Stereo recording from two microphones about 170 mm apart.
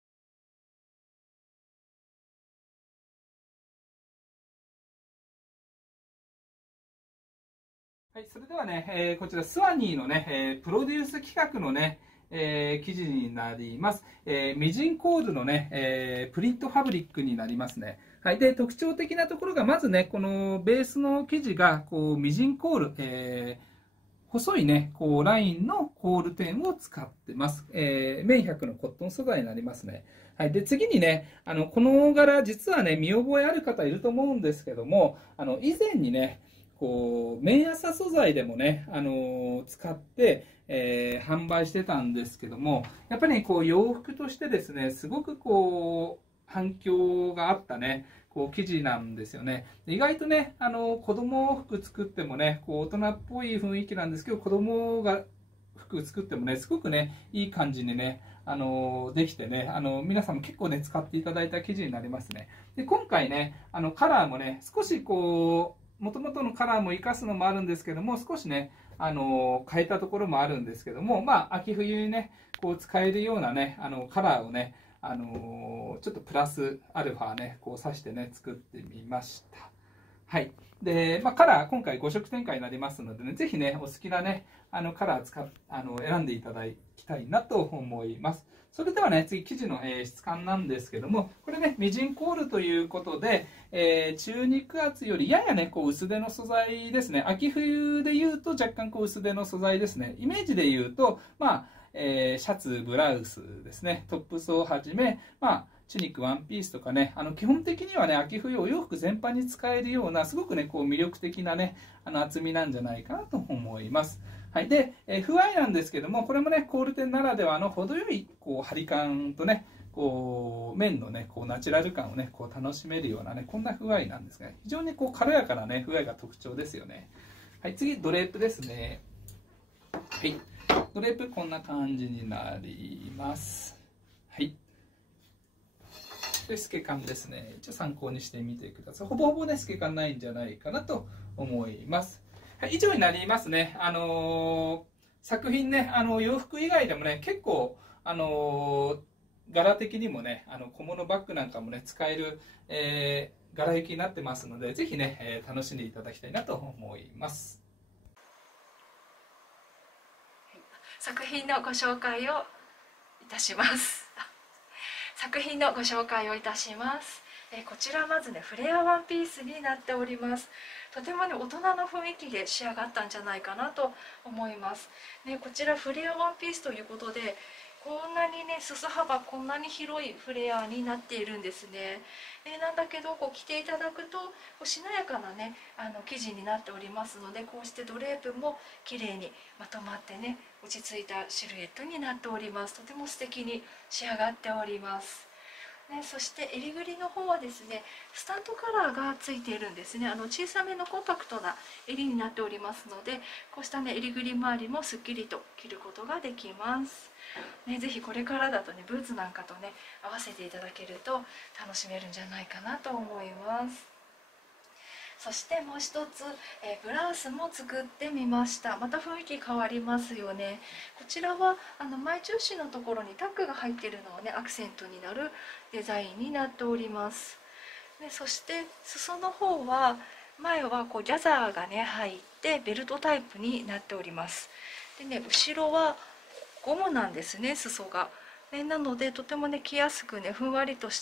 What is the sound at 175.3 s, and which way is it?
A woman's voice, centre (ahead or behind).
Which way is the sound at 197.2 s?
Centre (ahead or behind).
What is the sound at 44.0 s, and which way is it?
Speech, 15° left (ahead or behind).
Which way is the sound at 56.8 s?
35° left (ahead or behind).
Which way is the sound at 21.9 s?
15° left (ahead or behind).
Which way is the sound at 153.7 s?
30° left (ahead or behind).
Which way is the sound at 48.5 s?
15° left (ahead or behind).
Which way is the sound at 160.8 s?
Centre (ahead or behind).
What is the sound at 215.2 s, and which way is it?
Speech, centre (ahead or behind).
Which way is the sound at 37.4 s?
35° left (ahead or behind).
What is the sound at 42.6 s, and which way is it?
A woman's voice, 15° left (ahead or behind).